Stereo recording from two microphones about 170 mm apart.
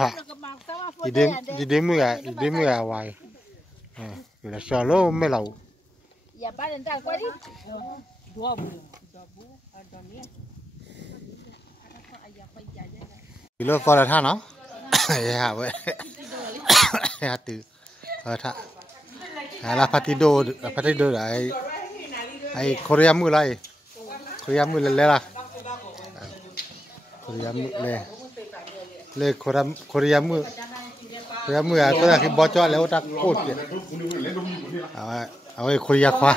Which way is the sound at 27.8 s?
10° left (ahead or behind).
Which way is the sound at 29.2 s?
Centre (ahead or behind).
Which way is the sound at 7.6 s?
70° left (ahead or behind).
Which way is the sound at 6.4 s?
45° left (ahead or behind).